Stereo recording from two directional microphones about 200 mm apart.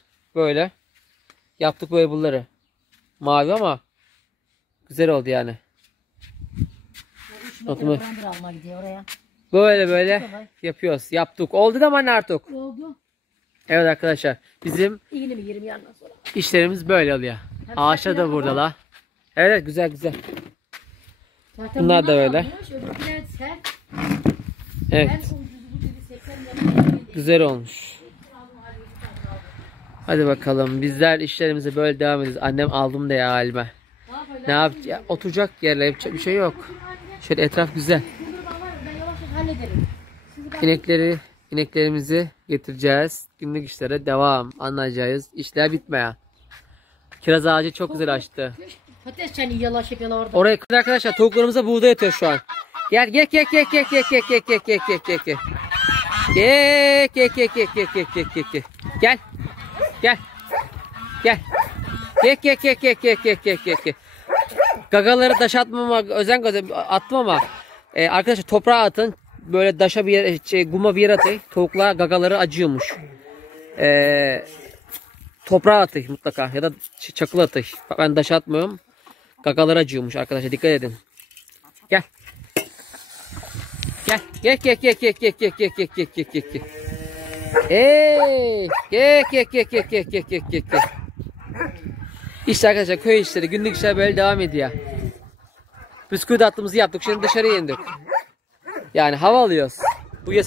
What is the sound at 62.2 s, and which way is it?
Speech, centre (ahead or behind).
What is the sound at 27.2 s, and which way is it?
Speech, 30° right (ahead or behind).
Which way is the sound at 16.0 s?
30° left (ahead or behind).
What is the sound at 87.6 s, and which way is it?
Speech, 10° right (ahead or behind).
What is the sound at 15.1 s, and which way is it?
Speech, 50° left (ahead or behind).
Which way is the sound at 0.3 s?
Centre (ahead or behind).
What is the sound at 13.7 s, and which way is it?
Speech, 10° right (ahead or behind).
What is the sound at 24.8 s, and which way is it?
Speech, 5° right (ahead or behind).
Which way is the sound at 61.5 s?
60° right (ahead or behind).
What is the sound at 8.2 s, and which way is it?
Speech, 45° left (ahead or behind).